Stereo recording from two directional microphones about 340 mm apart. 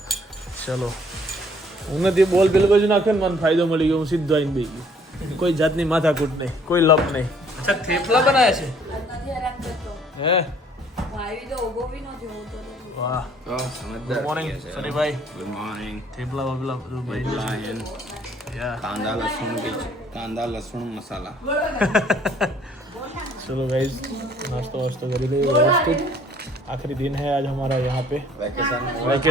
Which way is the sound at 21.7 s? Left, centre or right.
Centre.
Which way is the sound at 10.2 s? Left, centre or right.
Centre.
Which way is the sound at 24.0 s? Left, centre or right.
Right.